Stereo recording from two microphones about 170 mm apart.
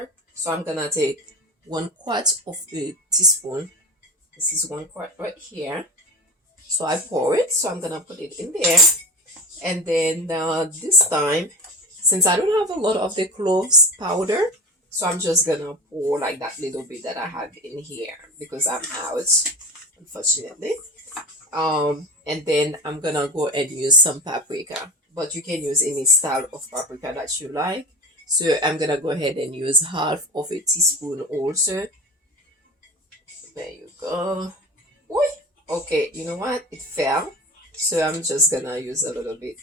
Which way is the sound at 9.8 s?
15° right (ahead or behind).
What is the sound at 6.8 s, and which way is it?
Speech, 20° right (ahead or behind).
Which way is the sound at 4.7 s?
15° right (ahead or behind).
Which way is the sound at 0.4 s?
20° right (ahead or behind).